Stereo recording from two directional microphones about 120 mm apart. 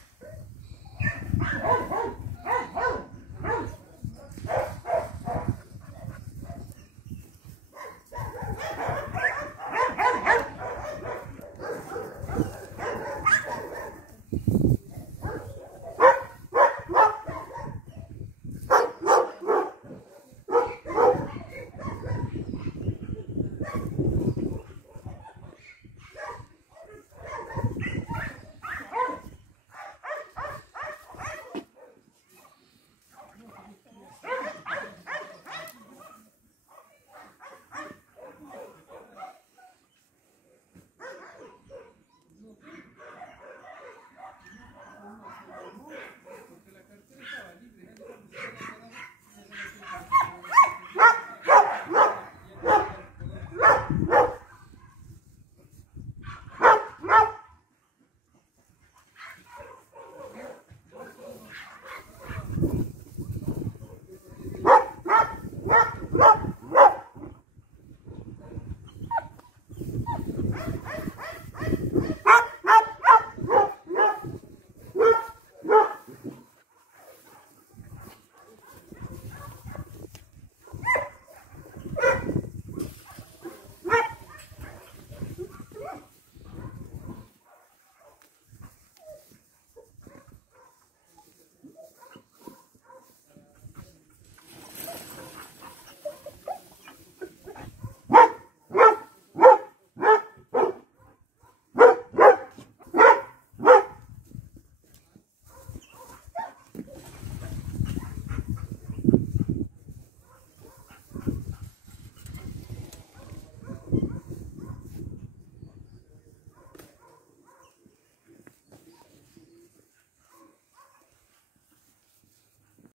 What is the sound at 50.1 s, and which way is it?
Dog, 30° right (ahead or behind).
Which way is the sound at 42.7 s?
5° left (ahead or behind).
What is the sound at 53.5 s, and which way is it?
Dog, 35° right (ahead or behind).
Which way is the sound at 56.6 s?
10° right (ahead or behind).